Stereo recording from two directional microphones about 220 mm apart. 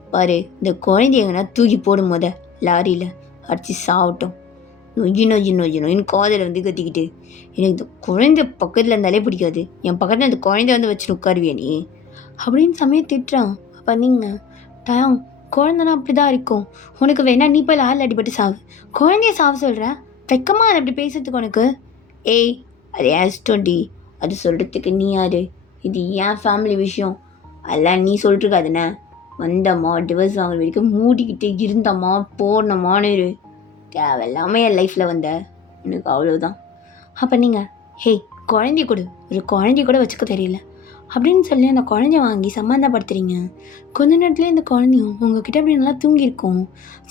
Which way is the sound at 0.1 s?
30° left (ahead or behind).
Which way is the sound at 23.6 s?
35° left (ahead or behind).